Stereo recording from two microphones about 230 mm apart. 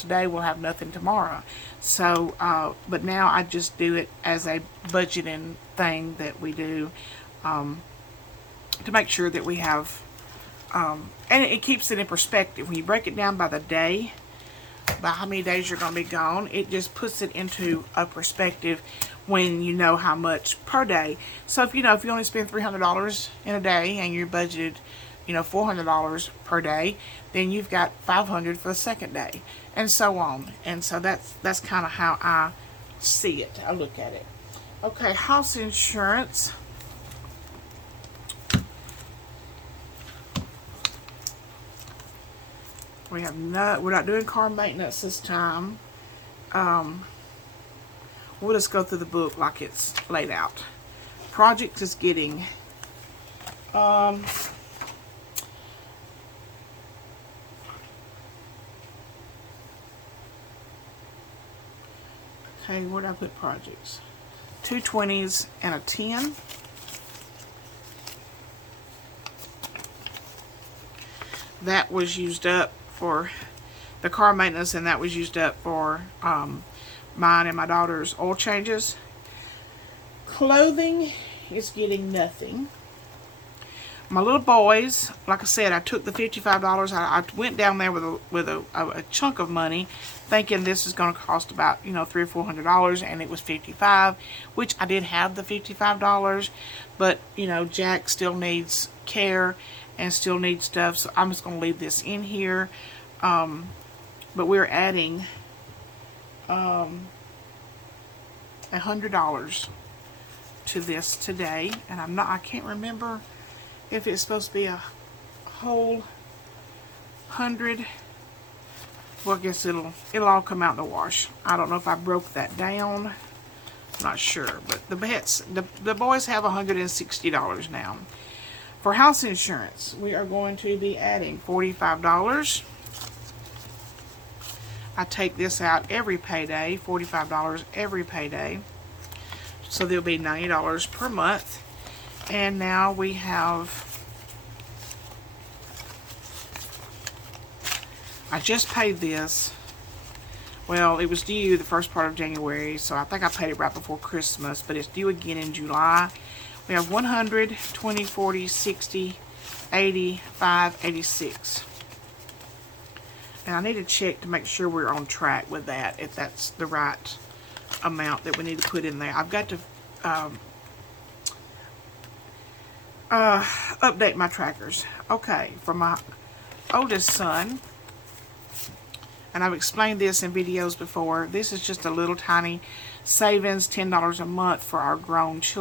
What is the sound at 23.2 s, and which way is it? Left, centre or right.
A woman's voice, centre.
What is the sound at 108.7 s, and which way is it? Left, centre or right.
Speech, centre.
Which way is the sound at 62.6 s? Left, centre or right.
Left.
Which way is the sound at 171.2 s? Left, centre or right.
Centre.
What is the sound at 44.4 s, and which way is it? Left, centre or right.
A woman's voice, left.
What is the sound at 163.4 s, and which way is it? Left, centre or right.
Speech, centre.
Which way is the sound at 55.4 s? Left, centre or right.
Left.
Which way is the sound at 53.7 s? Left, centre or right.
Left.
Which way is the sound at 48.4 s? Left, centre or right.
Centre.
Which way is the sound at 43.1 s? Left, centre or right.
Centre.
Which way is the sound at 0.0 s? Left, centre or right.
Centre.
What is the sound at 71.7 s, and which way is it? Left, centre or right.
Speech, centre.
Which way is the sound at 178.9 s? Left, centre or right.
Centre.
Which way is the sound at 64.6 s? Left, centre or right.
Centre.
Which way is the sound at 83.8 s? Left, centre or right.
Centre.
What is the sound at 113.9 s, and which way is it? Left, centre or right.
Speech, centre.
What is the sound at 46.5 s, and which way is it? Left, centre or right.
Speech, centre.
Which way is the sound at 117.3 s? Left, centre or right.
Centre.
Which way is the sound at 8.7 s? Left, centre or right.
Centre.